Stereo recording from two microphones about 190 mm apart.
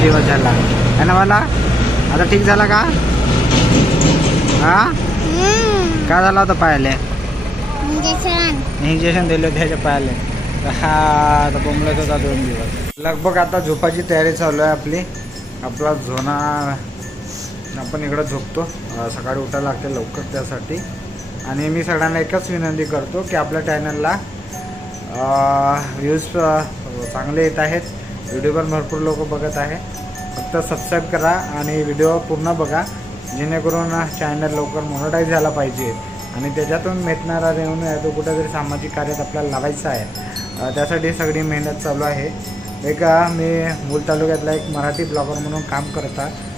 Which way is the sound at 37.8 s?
Centre (ahead or behind).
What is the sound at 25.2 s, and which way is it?
Speech, centre (ahead or behind).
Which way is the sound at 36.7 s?
10° right (ahead or behind).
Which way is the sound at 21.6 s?
Centre (ahead or behind).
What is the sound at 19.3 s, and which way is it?
Speech, centre (ahead or behind).